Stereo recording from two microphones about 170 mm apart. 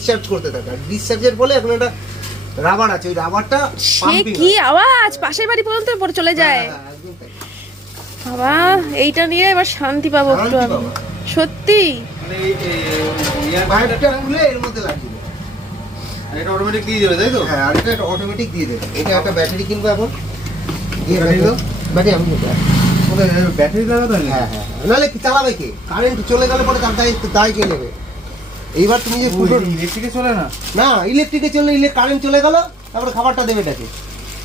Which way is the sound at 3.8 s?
20° right (ahead or behind).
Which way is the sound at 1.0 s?
5° right (ahead or behind).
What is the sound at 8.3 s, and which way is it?
A woman's voice, 15° right (ahead or behind).